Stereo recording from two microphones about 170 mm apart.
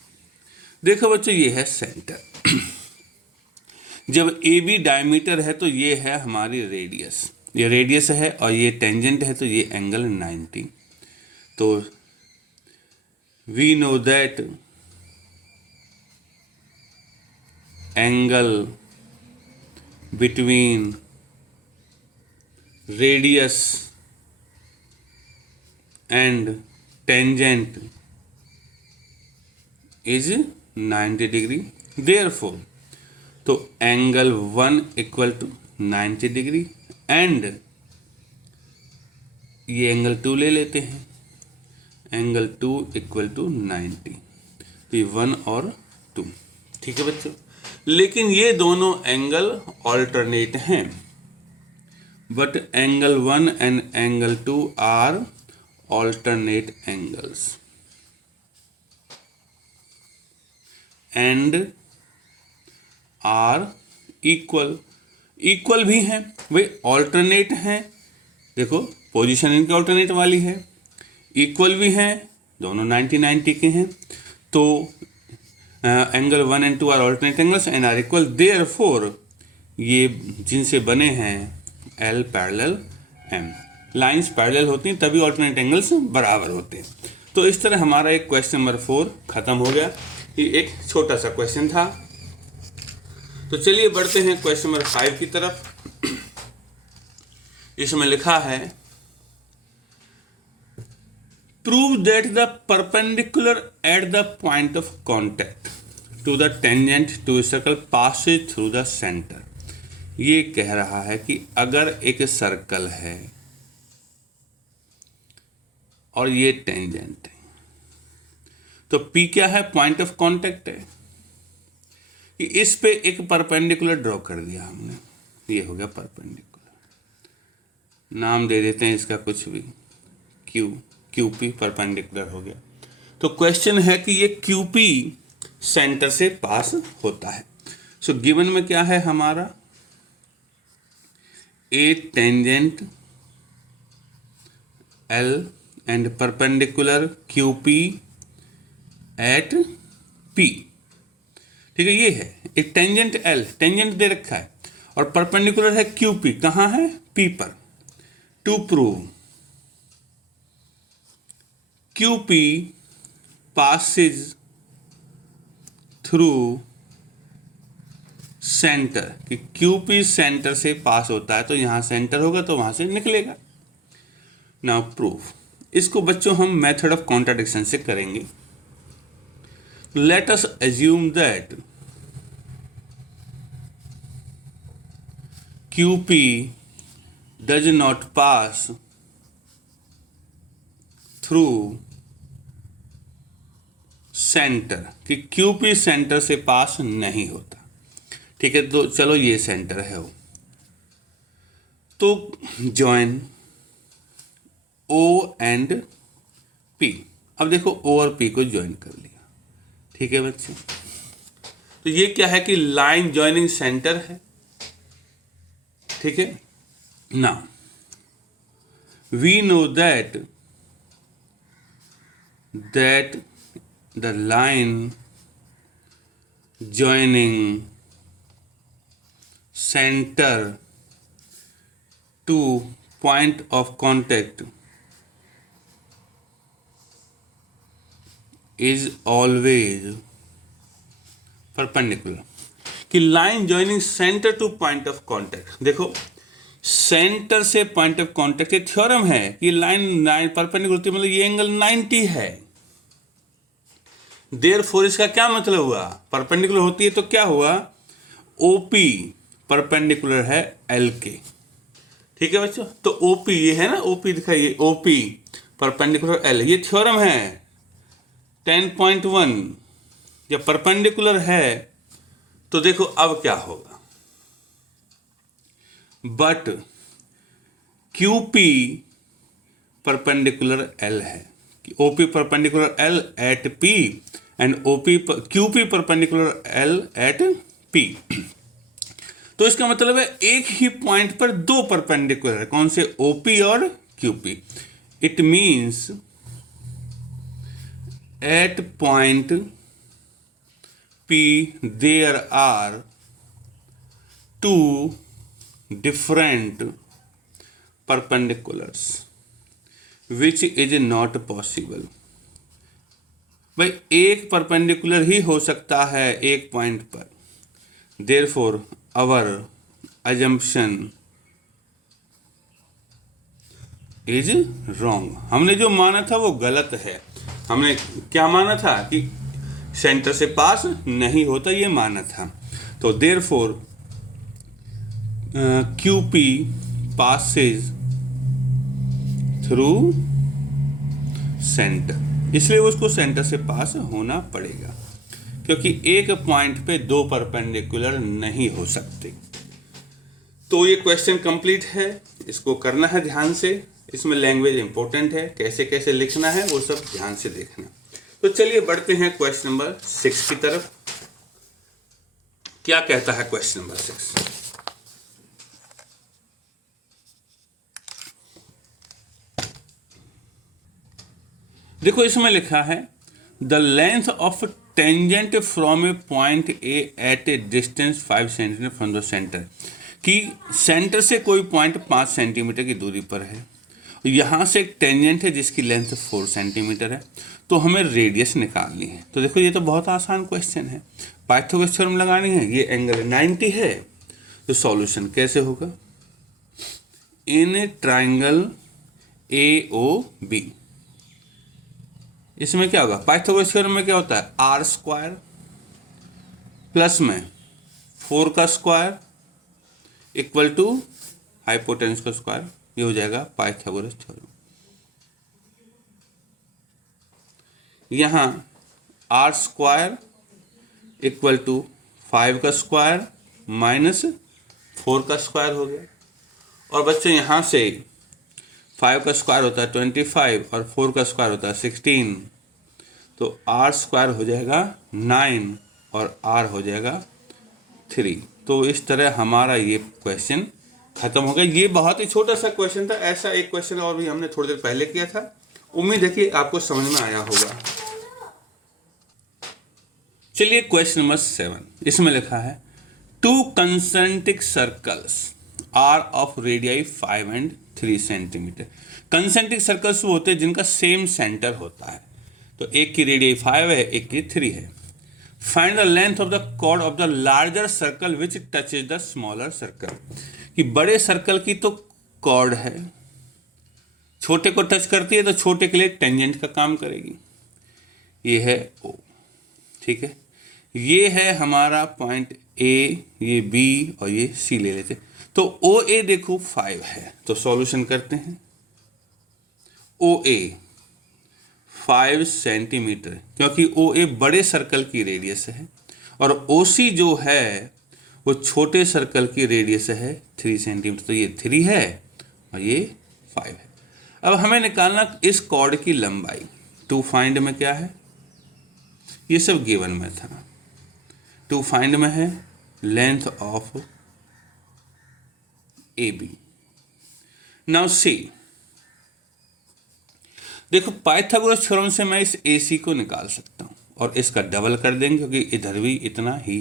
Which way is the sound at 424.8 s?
30° right (ahead or behind).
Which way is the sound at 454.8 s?
55° right (ahead or behind).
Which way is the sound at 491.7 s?
60° right (ahead or behind).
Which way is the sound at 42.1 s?
55° right (ahead or behind).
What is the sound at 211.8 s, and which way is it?
Speech, 10° right (ahead or behind).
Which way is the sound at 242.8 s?
35° right (ahead or behind).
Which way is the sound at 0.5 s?
60° right (ahead or behind).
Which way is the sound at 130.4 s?
55° right (ahead or behind).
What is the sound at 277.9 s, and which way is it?
Speech, 55° right (ahead or behind).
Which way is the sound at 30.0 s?
55° right (ahead or behind).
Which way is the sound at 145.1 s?
60° right (ahead or behind).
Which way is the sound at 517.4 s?
55° right (ahead or behind).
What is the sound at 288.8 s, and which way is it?
Speech, 55° right (ahead or behind).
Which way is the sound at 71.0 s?
50° right (ahead or behind).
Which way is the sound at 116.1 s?
50° right (ahead or behind).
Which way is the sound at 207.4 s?
50° right (ahead or behind).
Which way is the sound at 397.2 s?
55° right (ahead or behind).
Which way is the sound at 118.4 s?
50° right (ahead or behind).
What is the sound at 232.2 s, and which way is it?
Speech, 55° right (ahead or behind).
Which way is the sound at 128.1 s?
60° right (ahead or behind).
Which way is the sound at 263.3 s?
10° right (ahead or behind).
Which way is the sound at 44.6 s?
50° right (ahead or behind).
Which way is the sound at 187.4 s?
55° right (ahead or behind).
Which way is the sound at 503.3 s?
55° right (ahead or behind).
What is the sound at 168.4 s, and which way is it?
Speech, 60° right (ahead or behind).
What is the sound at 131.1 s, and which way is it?
Speech, 55° right (ahead or behind).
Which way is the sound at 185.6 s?
50° right (ahead or behind).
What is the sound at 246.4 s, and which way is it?
Speech, 35° right (ahead or behind).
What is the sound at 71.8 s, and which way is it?
Speech, 50° right (ahead or behind).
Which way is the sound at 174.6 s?
55° right (ahead or behind).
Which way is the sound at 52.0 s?
60° right (ahead or behind).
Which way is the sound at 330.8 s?
40° right (ahead or behind).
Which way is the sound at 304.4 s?
55° right (ahead or behind).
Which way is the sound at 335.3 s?
55° right (ahead or behind).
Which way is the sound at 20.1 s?
50° right (ahead or behind).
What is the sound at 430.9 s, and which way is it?
Speech, 50° right (ahead or behind).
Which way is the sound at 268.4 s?
35° right (ahead or behind).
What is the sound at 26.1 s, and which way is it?
Speech, 55° right (ahead or behind).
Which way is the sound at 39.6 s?
55° right (ahead or behind).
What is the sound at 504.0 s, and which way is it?
A man's voice, 55° right (ahead or behind).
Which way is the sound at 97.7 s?
15° right (ahead or behind).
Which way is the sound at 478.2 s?
50° right (ahead or behind).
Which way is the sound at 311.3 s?
50° right (ahead or behind).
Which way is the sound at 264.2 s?
25° right (ahead or behind).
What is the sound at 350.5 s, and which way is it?
Speech, 25° right (ahead or behind).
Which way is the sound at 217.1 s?
60° right (ahead or behind).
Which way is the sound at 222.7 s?
55° right (ahead or behind).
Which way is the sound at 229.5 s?
55° right (ahead or behind).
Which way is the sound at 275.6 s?
60° right (ahead or behind).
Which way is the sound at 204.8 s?
55° right (ahead or behind).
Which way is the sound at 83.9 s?
50° right (ahead or behind).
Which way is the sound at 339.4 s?
50° right (ahead or behind).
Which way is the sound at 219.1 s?
60° right (ahead or behind).